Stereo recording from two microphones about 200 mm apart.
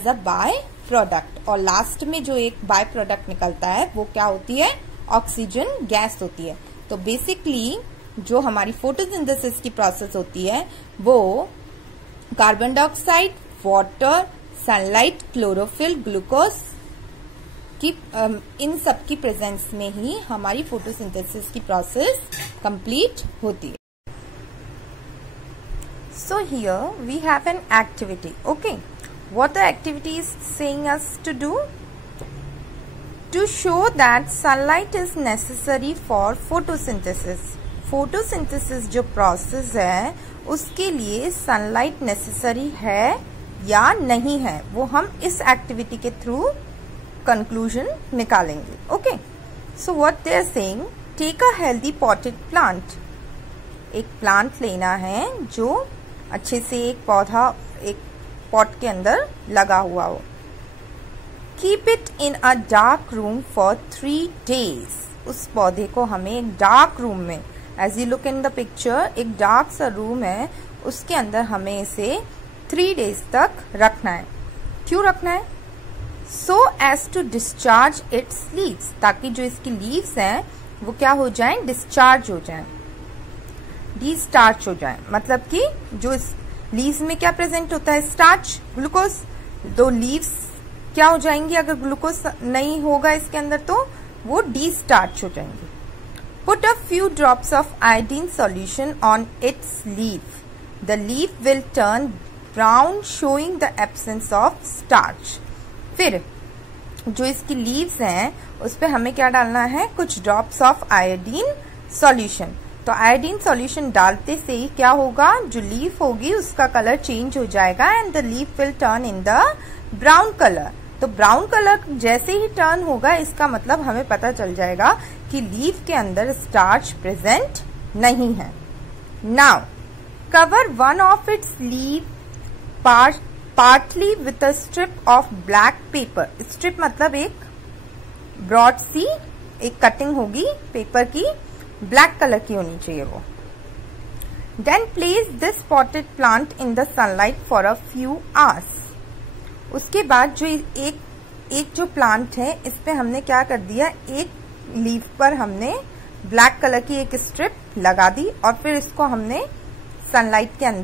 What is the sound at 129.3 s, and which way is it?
A woman's voice, 10° right (ahead or behind).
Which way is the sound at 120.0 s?
5° left (ahead or behind).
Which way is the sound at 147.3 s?
10° right (ahead or behind).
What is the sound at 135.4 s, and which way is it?
A woman's voice, 5° left (ahead or behind).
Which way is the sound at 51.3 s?
10° left (ahead or behind).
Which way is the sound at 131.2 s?
10° right (ahead or behind).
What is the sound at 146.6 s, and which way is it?
A woman's voice, 5° left (ahead or behind).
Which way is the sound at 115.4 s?
5° right (ahead or behind).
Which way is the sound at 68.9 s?
Centre (ahead or behind).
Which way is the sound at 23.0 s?
25° right (ahead or behind).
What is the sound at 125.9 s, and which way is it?
A woman's voice, 10° left (ahead or behind).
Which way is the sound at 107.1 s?
5° right (ahead or behind).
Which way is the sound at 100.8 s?
5° right (ahead or behind).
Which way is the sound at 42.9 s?
5° left (ahead or behind).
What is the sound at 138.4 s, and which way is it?
A woman's voice, 5° left (ahead or behind).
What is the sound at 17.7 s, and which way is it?
A woman's voice, 25° right (ahead or behind).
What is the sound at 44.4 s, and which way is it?
A woman's voice, 10° left (ahead or behind).